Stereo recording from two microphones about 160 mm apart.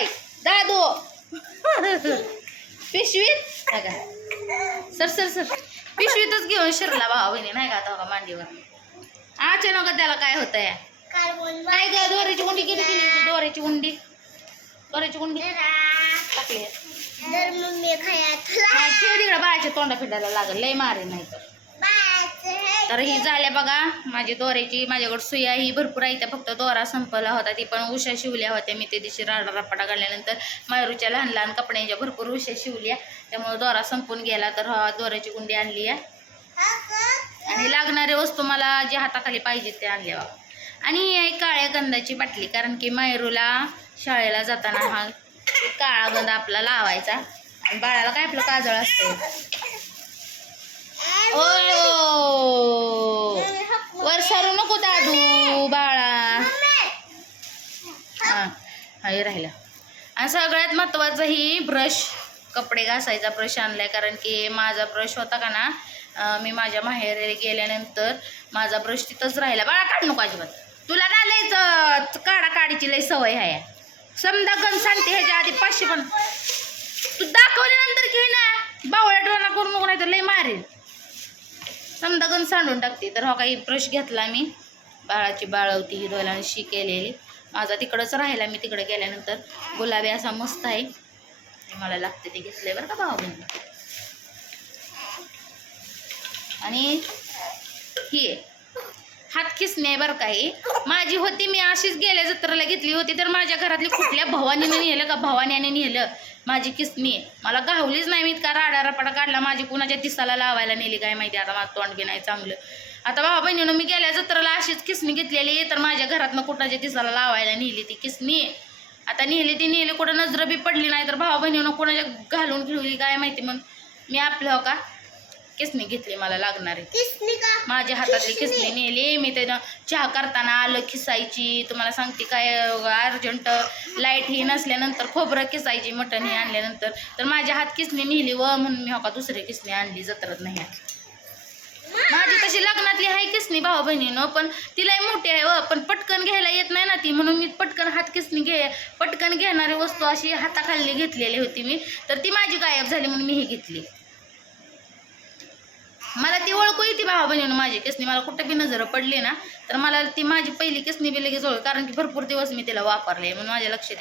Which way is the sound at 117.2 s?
5° left (ahead or behind).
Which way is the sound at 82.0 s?
15° left (ahead or behind).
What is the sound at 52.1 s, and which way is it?
Speech, 25° left (ahead or behind).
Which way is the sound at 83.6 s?
5° right (ahead or behind).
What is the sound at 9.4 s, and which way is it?
A woman's voice, 10° right (ahead or behind).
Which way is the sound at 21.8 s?
90° left.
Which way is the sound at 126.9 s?
90° left.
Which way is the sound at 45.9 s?
10° left (ahead or behind).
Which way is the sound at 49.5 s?
55° left (ahead or behind).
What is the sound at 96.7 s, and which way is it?
Stir, 20° left (ahead or behind).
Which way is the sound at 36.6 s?
90° left.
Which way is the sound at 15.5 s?
90° left.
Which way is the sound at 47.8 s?
10° left (ahead or behind).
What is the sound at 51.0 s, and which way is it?
A child's voice, 90° left.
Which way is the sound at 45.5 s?
30° left (ahead or behind).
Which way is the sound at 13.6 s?
15° left (ahead or behind).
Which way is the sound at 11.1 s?
90° left.